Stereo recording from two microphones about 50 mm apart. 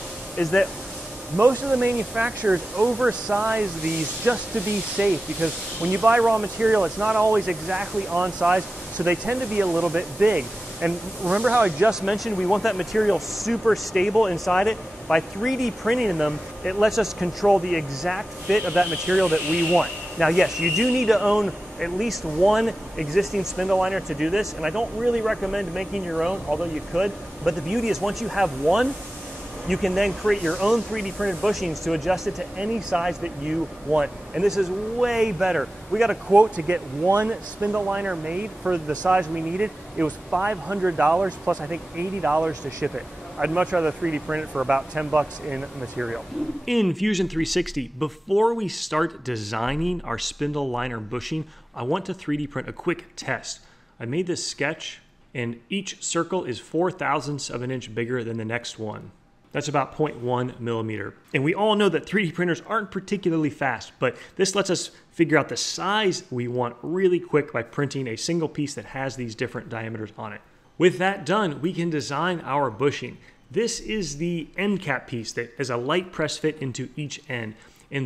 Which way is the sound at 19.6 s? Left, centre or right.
Centre.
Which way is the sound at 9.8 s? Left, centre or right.
Centre.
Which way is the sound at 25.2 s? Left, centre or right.
Centre.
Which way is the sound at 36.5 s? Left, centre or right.
Right.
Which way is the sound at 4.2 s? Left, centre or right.
Right.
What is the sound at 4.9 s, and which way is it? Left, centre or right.
Speech, centre.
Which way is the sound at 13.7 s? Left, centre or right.
Centre.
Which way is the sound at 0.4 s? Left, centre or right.
Left.